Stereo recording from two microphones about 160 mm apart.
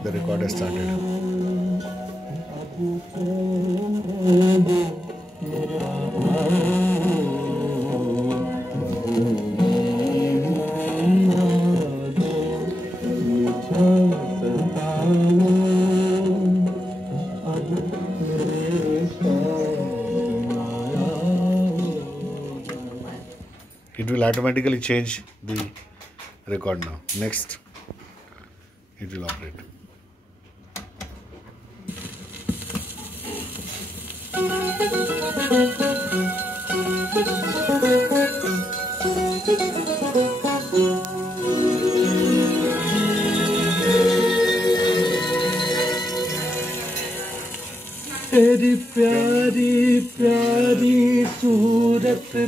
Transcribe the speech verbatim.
The record has started. It will automatically change the record now. Next, it will operate. तेरी प्यारी प्यारी सूरत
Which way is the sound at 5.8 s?
10° left (ahead or behind).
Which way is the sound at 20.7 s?
20° left (ahead or behind).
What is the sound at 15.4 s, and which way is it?
Music, 30° right (ahead or behind).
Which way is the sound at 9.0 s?
25° left (ahead or behind).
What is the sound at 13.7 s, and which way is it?
Music, 5° left (ahead or behind).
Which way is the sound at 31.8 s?
10° right (ahead or behind).